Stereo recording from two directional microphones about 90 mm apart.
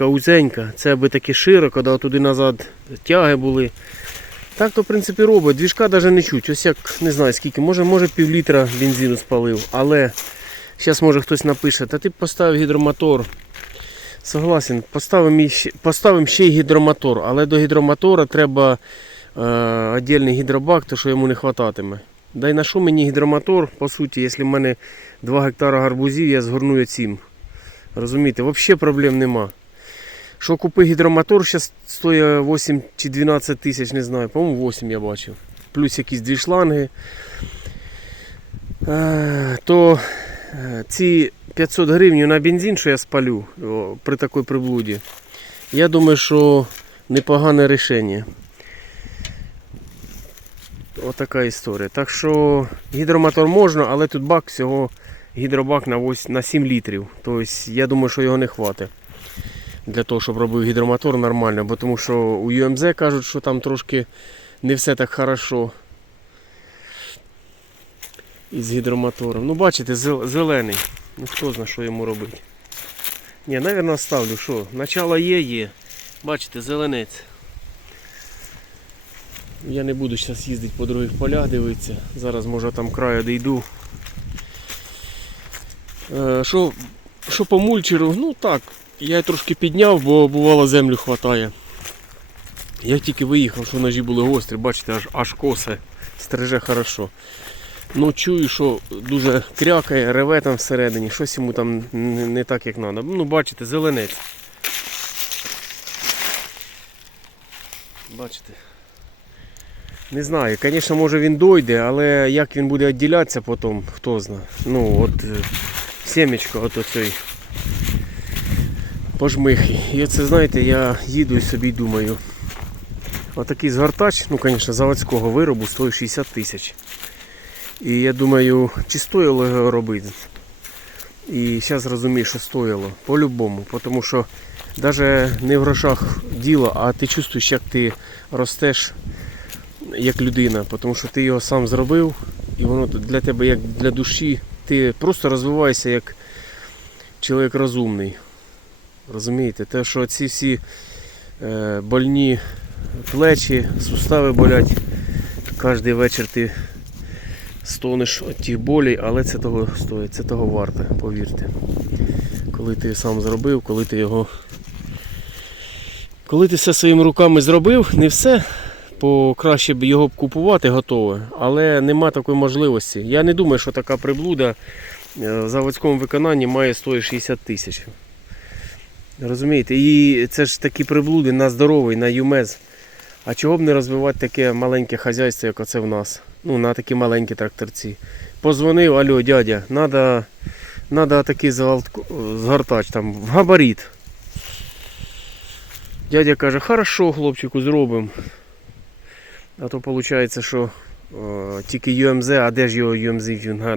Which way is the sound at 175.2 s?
30° right (ahead or behind).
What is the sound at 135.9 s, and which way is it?
Speech, 45° right (ahead or behind).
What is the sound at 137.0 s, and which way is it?
Speech, 80° right.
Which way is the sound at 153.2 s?
40° right (ahead or behind).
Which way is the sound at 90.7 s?
90° right.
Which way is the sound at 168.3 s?
90° right.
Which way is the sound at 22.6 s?
70° right (ahead or behind).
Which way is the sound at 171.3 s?
55° right (ahead or behind).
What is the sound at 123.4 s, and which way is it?
Speech, 30° right (ahead or behind).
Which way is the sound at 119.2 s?
50° right (ahead or behind).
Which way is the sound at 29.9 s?
45° right (ahead or behind).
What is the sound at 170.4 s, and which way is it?
Speech, 90° right.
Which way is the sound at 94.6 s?
30° right (ahead or behind).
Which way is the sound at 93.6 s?
90° right.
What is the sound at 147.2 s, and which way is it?
Speech, 50° right (ahead or behind).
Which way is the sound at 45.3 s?
50° right (ahead or behind).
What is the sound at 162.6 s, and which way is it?
Speech, 50° right (ahead or behind).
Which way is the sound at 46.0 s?
90° right.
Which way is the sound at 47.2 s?
50° right (ahead or behind).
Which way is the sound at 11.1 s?
30° right (ahead or behind).